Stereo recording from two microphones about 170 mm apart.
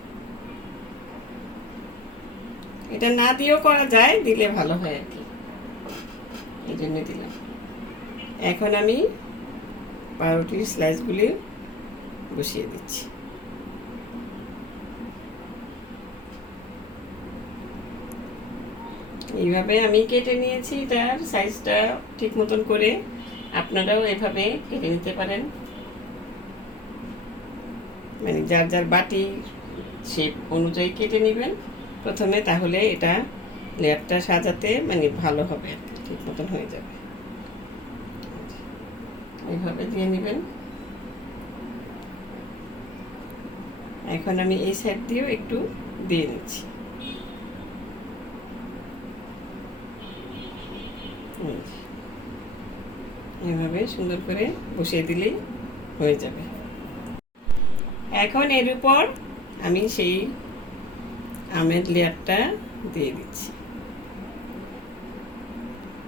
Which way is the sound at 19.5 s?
55° left (ahead or behind).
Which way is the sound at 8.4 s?
60° left (ahead or behind).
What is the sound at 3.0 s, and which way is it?
A woman's voice, 55° left (ahead or behind).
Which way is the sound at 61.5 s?
65° left (ahead or behind).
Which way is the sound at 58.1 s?
60° left (ahead or behind).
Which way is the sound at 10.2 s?
50° left (ahead or behind).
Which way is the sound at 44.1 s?
55° left (ahead or behind).